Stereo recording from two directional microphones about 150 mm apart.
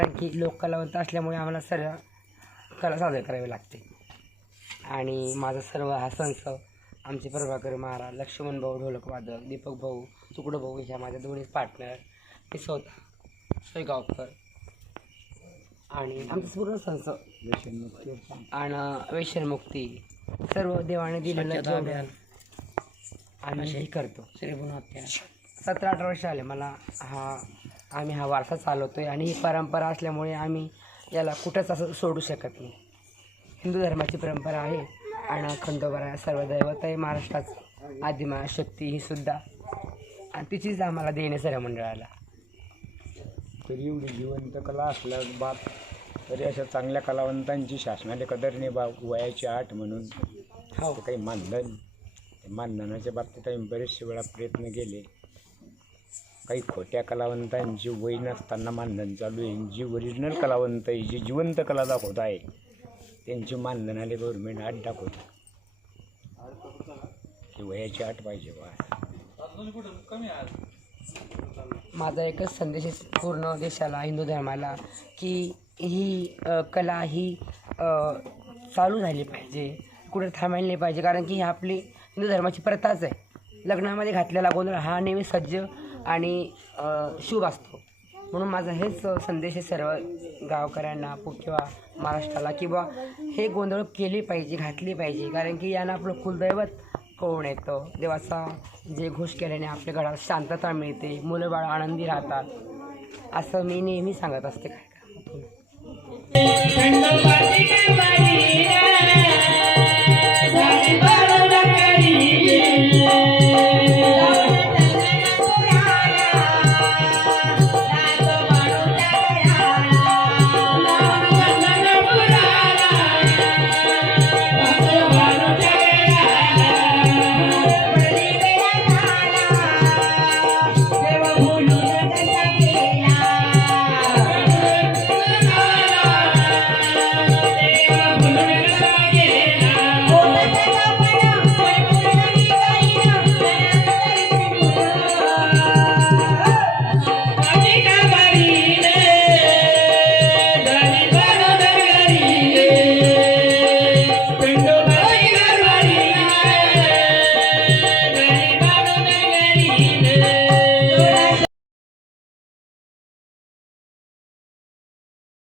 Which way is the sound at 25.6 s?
15° left (ahead or behind).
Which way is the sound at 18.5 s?
5° right (ahead or behind).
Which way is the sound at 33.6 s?
15° left (ahead or behind).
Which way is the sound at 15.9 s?
15° right (ahead or behind).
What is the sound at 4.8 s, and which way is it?
Speech, 10° left (ahead or behind).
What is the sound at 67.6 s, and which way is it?
Speech, 10° left (ahead or behind).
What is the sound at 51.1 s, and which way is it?
Speech, 5° left (ahead or behind).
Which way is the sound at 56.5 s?
10° left (ahead or behind).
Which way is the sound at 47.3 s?
Centre (ahead or behind).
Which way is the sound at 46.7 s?
5° right (ahead or behind).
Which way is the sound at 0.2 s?
10° left (ahead or behind).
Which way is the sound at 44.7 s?
35° right (ahead or behind).